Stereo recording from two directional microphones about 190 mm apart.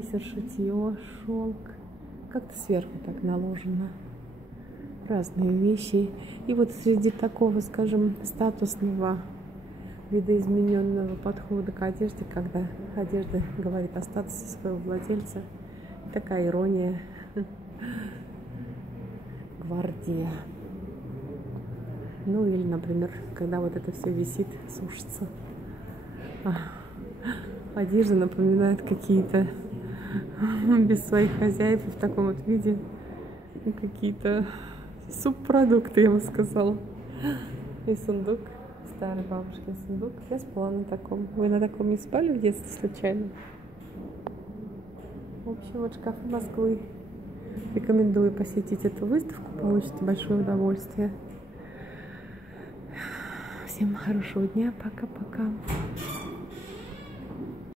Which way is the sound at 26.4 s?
20° right (ahead or behind).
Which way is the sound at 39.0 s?
25° right (ahead or behind).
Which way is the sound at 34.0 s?
30° right (ahead or behind).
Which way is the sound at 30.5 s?
20° right (ahead or behind).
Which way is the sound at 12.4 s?
20° right (ahead or behind).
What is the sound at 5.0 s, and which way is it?
A woman's voice, 30° right (ahead or behind).